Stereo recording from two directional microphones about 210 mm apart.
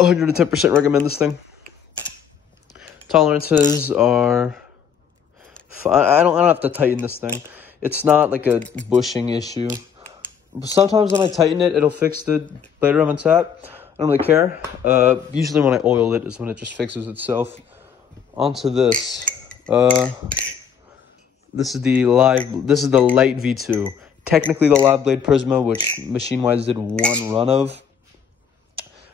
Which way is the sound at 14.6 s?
10° right (ahead or behind).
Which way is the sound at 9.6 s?
25° right (ahead or behind).